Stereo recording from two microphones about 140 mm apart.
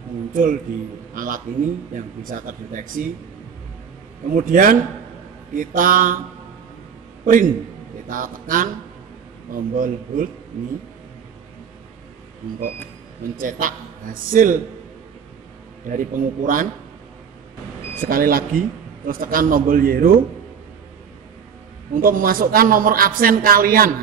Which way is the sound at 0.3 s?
75° right (ahead or behind).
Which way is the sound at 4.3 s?
85° right.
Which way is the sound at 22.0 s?
90° right.